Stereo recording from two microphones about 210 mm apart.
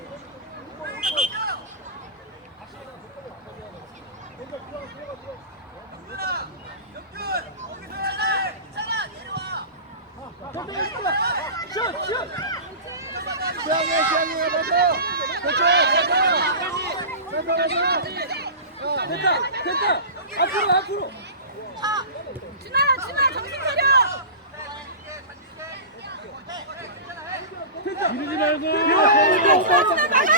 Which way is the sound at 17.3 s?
55° right (ahead or behind).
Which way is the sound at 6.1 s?
50° right (ahead or behind).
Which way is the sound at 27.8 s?
50° left (ahead or behind).